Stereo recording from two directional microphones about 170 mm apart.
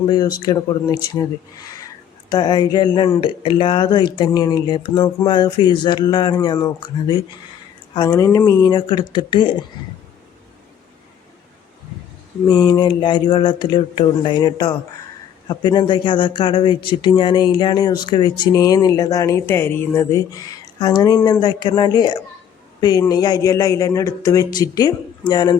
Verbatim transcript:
ബ്ലൗസ്ക്കാണ് കൊടുന്നിച്ചിരുന്നത്. അതിലെല്ലാം ഉണ്ട്, എല്ലാതും അതിൽ തന്നെയാണില്ലേ. ഇപ്പം നോക്കുമ്പോൾ അത് ഫ്രീസറിലാണ് ഞാൻ നോക്കുന്നത്. അങ്ങനെ തന്നെ മീനൊക്കെ എടുത്തിട്ട് മീനെല്ലാം അരി വെള്ളത്തിലിട്ടുണ്ടായിന് കേട്ടോ. അപ്പം പിന്നെ എന്തൊക്കെയാ അതൊക്കെ അവിടെ വെച്ചിട്ട് ഞാൻ അതിലാണ് യൂസ്ക്ക് വെച്ചിനേന്നുള്ളതാണ് ഈ തരിയുന്നത്. അങ്ങനെ പിന്നെ എന്താക്കി പറഞ്ഞാൽ പിന്നെ ഈ അരിയെല്ലാം അതിൽ തന്നെ എടുത്ത് വെച്ചിട്ട് ഞാൻ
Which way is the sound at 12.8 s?
25° left (ahead or behind).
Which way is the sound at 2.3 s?
25° left (ahead or behind).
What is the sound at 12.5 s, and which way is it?
Speech, 20° left (ahead or behind).